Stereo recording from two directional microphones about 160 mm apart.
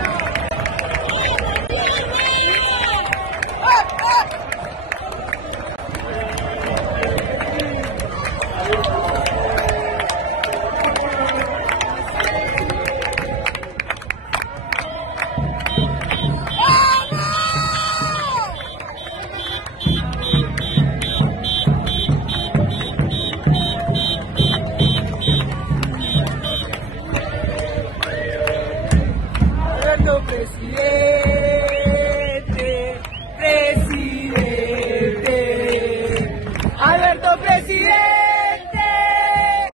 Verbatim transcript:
Presidente, presidente, Alberto presidente.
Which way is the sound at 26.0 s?
55° left (ahead or behind).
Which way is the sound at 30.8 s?
30° right (ahead or behind).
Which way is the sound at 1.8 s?
50° left (ahead or behind).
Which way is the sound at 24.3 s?
40° left (ahead or behind).